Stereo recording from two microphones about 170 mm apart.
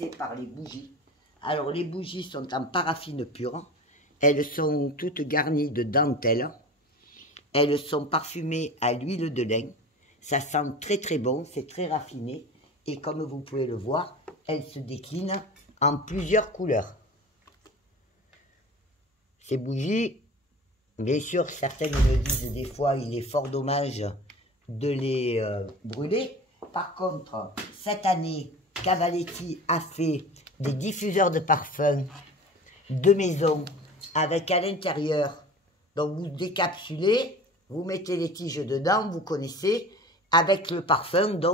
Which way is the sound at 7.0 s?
55° left (ahead or behind).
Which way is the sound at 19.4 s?
45° left (ahead or behind).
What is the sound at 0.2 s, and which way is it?
Speech, 15° left (ahead or behind).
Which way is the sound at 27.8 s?
35° left (ahead or behind).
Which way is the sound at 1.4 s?
30° left (ahead or behind).